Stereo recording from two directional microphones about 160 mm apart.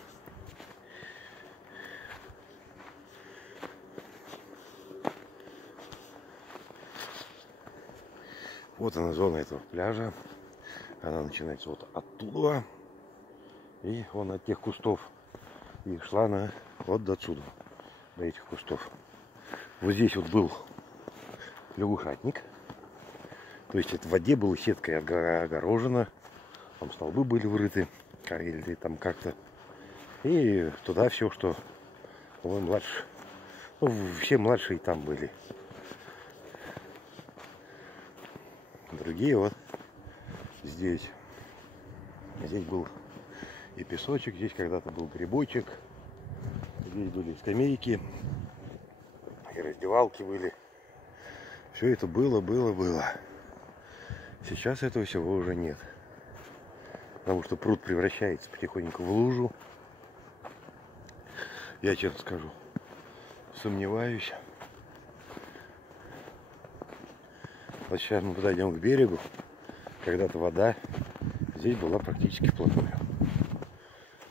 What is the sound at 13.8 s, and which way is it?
Speech, 20° left (ahead or behind).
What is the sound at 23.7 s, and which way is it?
Speech, 10° left (ahead or behind).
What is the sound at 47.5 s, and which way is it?
Speech, 40° left (ahead or behind).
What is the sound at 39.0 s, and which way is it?
Speech, 15° left (ahead or behind).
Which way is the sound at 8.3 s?
25° left (ahead or behind).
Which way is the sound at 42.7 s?
25° left (ahead or behind).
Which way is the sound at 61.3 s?
10° left (ahead or behind).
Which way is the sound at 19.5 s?
10° left (ahead or behind).